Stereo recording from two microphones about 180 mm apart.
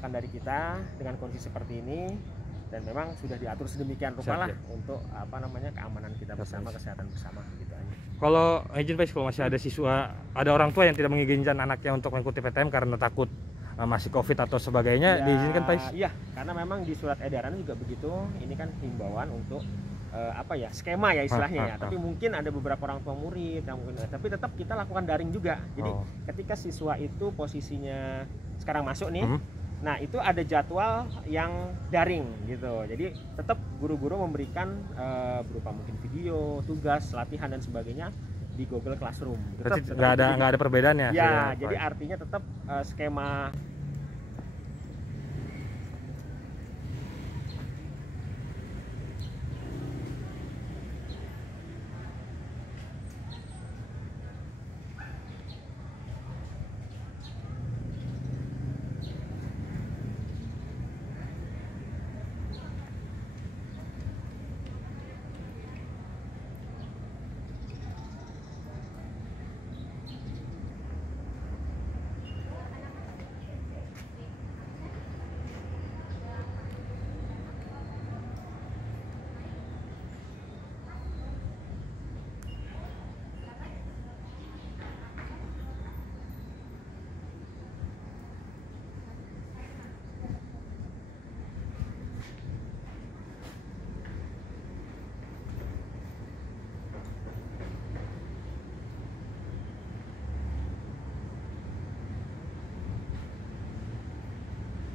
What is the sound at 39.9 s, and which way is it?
A man's voice, 20° left (ahead or behind).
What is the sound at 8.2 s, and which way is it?
A man's voice, 5° left (ahead or behind).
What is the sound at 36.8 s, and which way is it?
Speech, 5° right (ahead or behind).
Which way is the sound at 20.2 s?
5° right (ahead or behind).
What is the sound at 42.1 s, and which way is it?
Speech, 5° right (ahead or behind).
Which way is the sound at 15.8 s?
5° right (ahead or behind).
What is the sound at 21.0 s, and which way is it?
Speech, 5° right (ahead or behind).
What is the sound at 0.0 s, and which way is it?
Speech, 10° right (ahead or behind).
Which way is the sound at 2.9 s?
5° right (ahead or behind).